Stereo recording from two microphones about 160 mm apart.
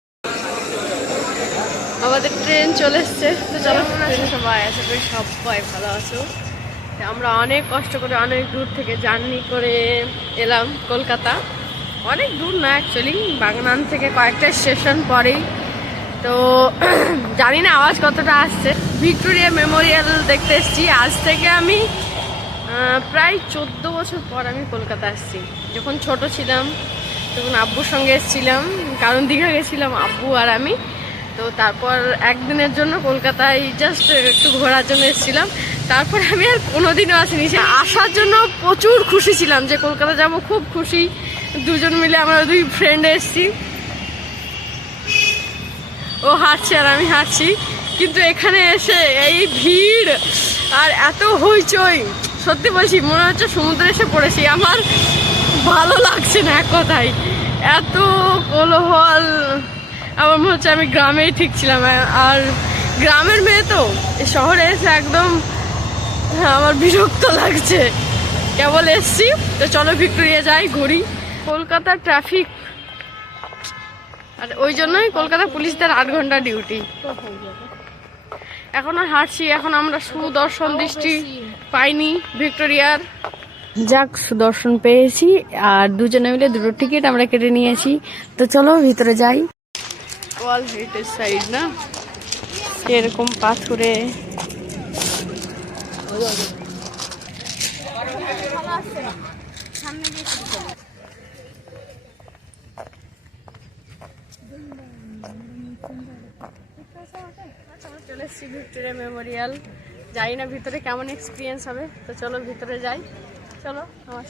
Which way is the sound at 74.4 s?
5° right (ahead or behind).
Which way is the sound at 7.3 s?
5° right (ahead or behind).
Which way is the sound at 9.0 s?
10° right (ahead or behind).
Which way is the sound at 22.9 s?
10° right (ahead or behind).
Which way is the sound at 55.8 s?
10° right (ahead or behind).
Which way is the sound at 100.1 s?
25° left (ahead or behind).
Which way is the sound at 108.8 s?
10° right (ahead or behind).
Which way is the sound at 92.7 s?
5° right (ahead or behind).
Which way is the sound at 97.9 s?
45° left (ahead or behind).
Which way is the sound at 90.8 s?
Centre (ahead or behind).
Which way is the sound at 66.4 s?
10° right (ahead or behind).